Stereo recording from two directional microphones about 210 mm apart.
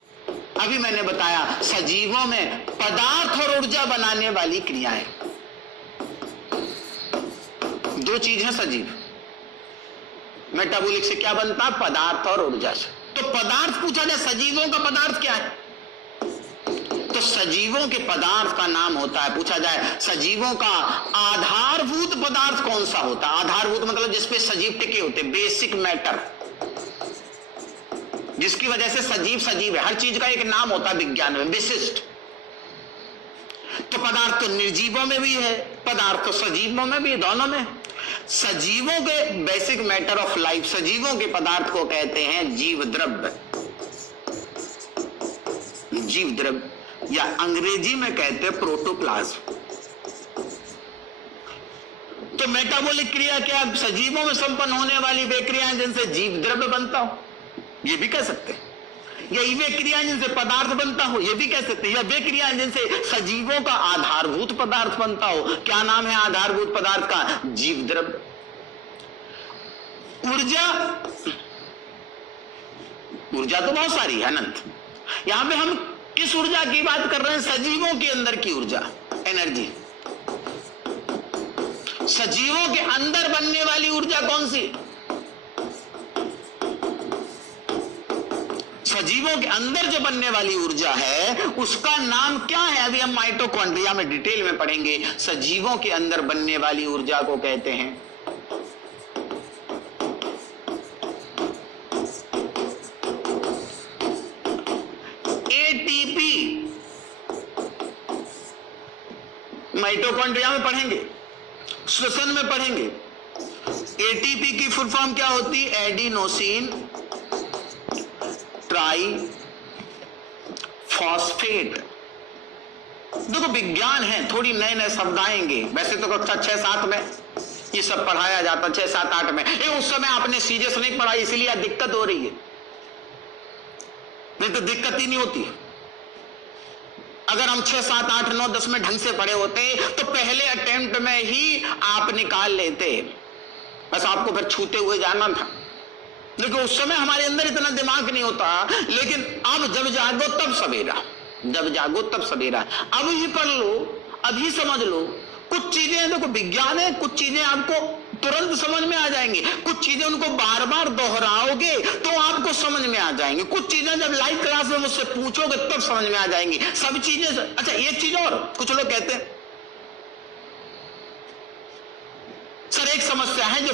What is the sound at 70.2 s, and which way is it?
A man's voice, 35° left (ahead or behind).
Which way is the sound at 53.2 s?
15° right (ahead or behind).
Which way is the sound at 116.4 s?
35° left (ahead or behind).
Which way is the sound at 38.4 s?
35° left (ahead or behind).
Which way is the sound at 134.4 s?
30° left (ahead or behind).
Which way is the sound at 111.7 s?
35° left (ahead or behind).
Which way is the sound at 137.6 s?
15° right (ahead or behind).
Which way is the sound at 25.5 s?
15° right (ahead or behind).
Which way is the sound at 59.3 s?
35° left (ahead or behind).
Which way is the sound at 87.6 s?
35° left (ahead or behind).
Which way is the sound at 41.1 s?
15° right (ahead or behind).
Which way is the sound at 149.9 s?
15° right (ahead or behind).